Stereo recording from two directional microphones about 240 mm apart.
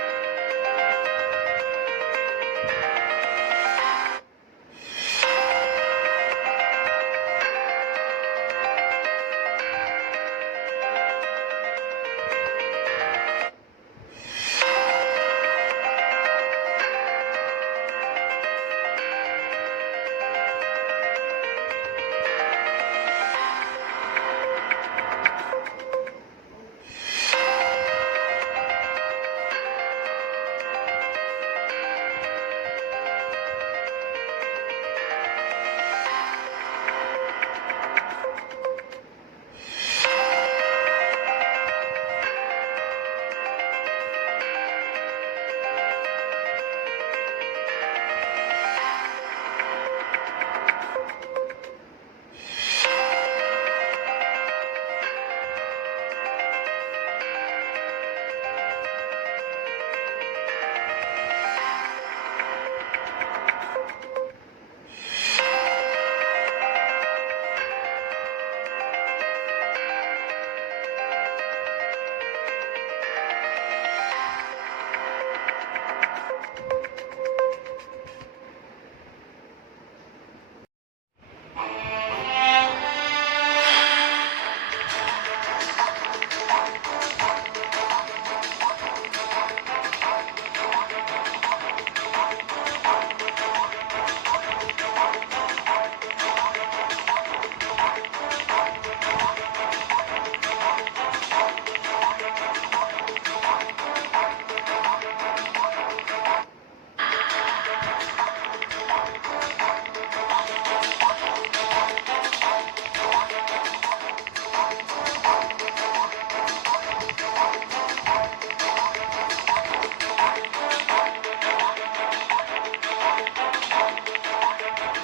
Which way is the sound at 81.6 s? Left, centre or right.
Right.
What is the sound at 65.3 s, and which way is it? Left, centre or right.
Music, right.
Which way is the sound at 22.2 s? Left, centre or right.
Right.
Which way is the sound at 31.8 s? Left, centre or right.
Right.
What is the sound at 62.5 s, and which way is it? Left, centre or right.
Music, right.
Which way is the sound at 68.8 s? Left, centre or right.
Right.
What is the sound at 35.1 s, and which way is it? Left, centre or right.
Music, right.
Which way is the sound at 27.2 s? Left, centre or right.
Right.